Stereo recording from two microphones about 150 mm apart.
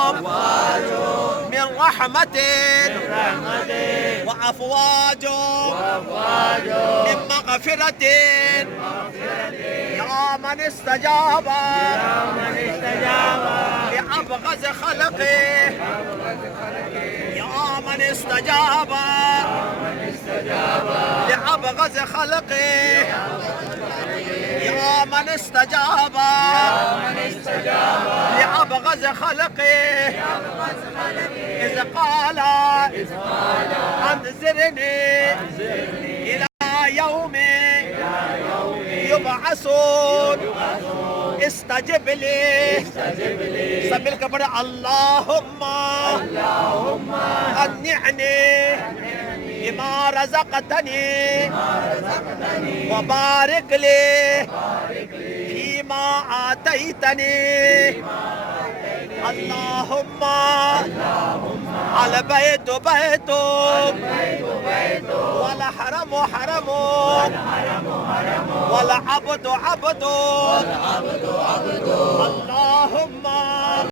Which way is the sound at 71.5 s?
80° left.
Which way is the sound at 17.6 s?
15° right (ahead or behind).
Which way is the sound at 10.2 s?
20° left (ahead or behind).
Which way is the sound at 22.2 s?
25° left (ahead or behind).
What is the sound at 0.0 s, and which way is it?
Chant, 35° left (ahead or behind).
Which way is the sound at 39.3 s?
Centre (ahead or behind).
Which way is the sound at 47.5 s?
Centre (ahead or behind).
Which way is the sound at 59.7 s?
Centre (ahead or behind).